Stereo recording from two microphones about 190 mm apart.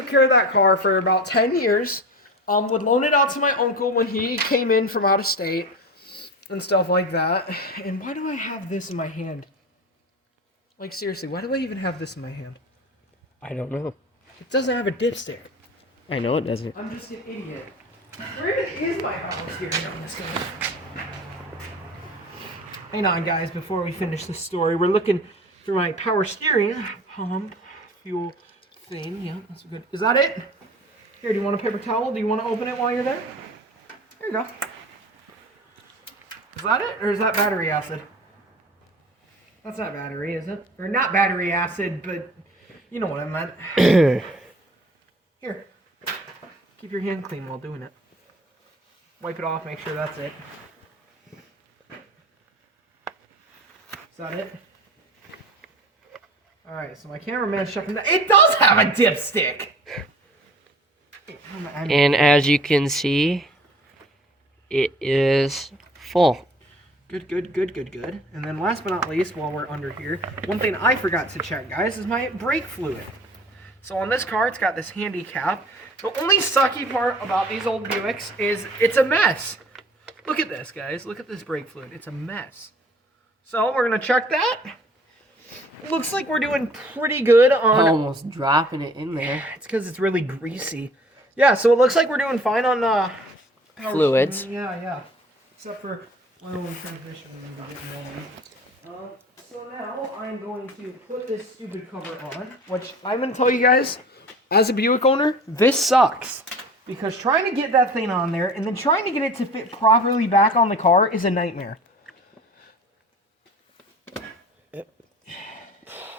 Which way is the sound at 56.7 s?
Centre (ahead or behind).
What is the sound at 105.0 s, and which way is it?
Speech, 25° left (ahead or behind).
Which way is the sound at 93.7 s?
10° left (ahead or behind).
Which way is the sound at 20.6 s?
10° right (ahead or behind).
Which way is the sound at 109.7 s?
30° left (ahead or behind).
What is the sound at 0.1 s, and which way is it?
Speech, 65° left (ahead or behind).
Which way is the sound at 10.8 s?
55° left (ahead or behind).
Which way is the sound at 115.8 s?
10° right (ahead or behind).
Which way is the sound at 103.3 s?
40° left (ahead or behind).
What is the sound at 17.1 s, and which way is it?
Speech, 45° left (ahead or behind).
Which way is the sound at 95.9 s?
55° right (ahead or behind).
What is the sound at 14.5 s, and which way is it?
Speech, 65° left (ahead or behind).